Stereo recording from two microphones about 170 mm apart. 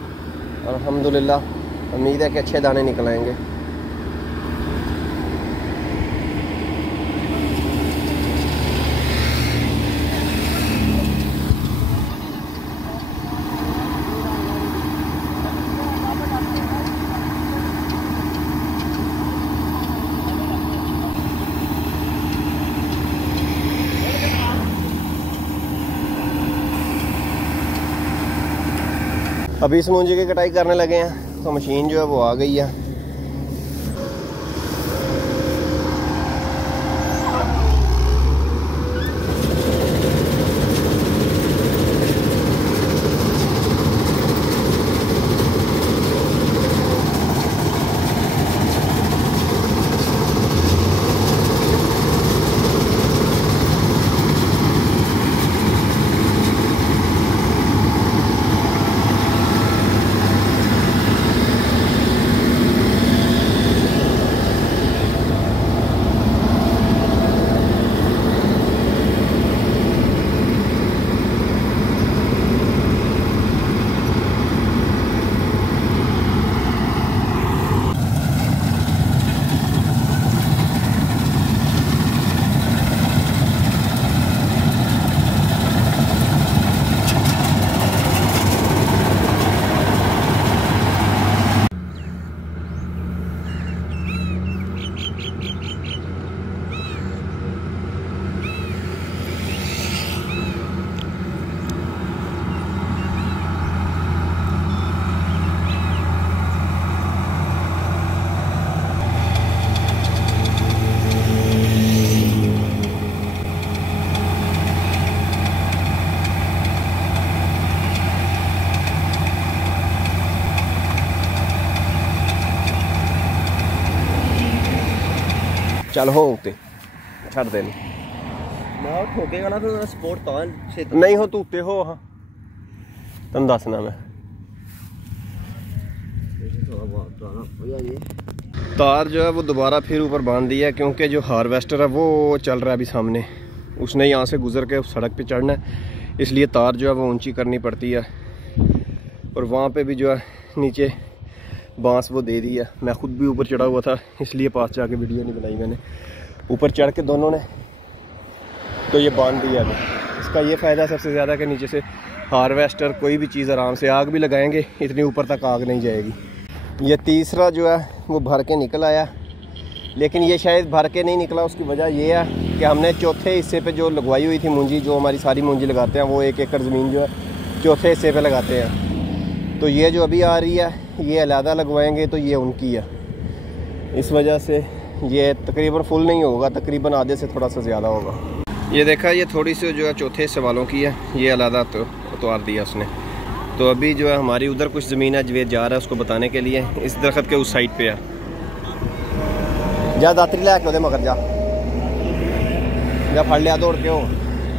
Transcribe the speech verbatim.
अल्हम्दुलिल्लाह, उम्मीद है कि अच्छे दाने निकल आएंगे। अभी इस मूंजी की कटाई करने लगे हैं तो मशीन जो है वो आ गई है। चल हो उत्ते छड़ दे ना ठोकेगा ना तो सपोर्ट तो नहीं हो तू उत्ते हो। हाँ तुम दसना मैं तार जो है वो दोबारा फिर ऊपर बांध दिया है क्योंकि जो हार्वेस्टर है वो चल रहा है अभी सामने, उसने यहाँ से गुजर के सड़क पे चढ़ना है, इसलिए तार जो है वो ऊंची करनी पड़ती है। और वहाँ पे भी जो है नीचे बांस वो दे दी है। मैं ख़ुद भी ऊपर चढ़ा हुआ था इसलिए पास जाके वीडियो नहीं बनाई मैंने। ऊपर चढ़ के दोनों ने तो ये बांध दिया है। इसका ये फ़ायदा सबसे ज़्यादा कि नीचे से हार्वेस्टर कोई भी चीज़ आराम से, आग भी लगाएंगे इतनी ऊपर तक आग नहीं जाएगी। ये तीसरा जो है वो भर के निकल आया, लेकिन ये शायद भर के नहीं निकला। उसकी वजह ये है कि हमने चौथे हिस्से पे जो लगवाई हुई थी मूंजी, जो हमारी सारी मूंजी लगाते हैं वो एक एकड़ ज़मीन जो है चौथे हिस्से पे लगाते हैं, तो ये जो अभी आ रही है ये अलहदा लगवाएंगे तो ये उनकी है। इस वजह से ये तकरीबन फुल नहीं होगा, तकरीबन आधे से थोड़ा सा ज़्यादा होगा। ये देखा, ये थोड़ी सी जो है चौथे हिस्से वालों की है, ये अलहदा तो उतार दिया उसने। तो अभी जो है हमारी उधर कुछ ज़मीन है, जवेद जा रहा है उसको बताने के लिए, इस दरख्त के उस साइड पे है। जा दातरी ला के मगर जा जा फड़ लिया दौड़ के हो।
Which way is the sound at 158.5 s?
30° right (ahead or behind).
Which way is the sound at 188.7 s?
Centre (ahead or behind).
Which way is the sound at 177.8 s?
Centre (ahead or behind).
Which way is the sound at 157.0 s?
25° left (ahead or behind).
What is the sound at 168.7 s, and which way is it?
Speech, 20° left (ahead or behind).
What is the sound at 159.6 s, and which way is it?
Speech, 55° left (ahead or behind).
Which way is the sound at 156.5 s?
15° left (ahead or behind).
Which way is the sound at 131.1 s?
30° left (ahead or behind).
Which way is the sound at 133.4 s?
20° left (ahead or behind).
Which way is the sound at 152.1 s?
25° left (ahead or behind).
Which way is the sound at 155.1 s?
40° left (ahead or behind).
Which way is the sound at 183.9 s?
35° left (ahead or behind).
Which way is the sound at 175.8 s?
20° left (ahead or behind).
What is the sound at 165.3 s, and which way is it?
Speech, 25° left (ahead or behind).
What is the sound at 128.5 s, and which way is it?
Vehicle, 50° right (ahead or behind).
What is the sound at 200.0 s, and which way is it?
Speech, 25° left (ahead or behind).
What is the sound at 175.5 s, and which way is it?
Speech, 5° left (ahead or behind).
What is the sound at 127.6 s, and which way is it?
Vehicle, 55° left (ahead or behind).